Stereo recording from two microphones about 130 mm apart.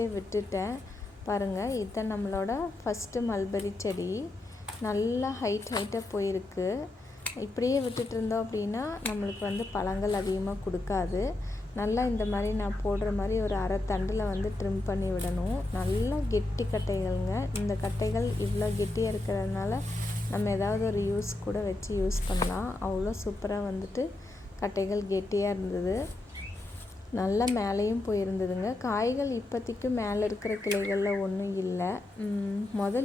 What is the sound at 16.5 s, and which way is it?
A woman's voice, 25° left (ahead or behind).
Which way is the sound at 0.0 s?
20° left (ahead or behind).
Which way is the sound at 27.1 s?
25° left (ahead or behind).